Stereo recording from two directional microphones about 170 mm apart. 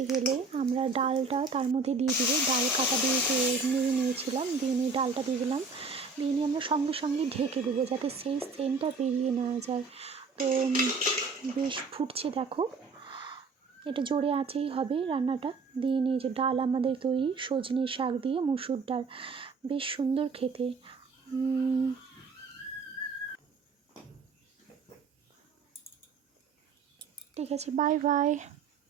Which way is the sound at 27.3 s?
40° right (ahead or behind).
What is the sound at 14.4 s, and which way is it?
Speech, 35° right (ahead or behind).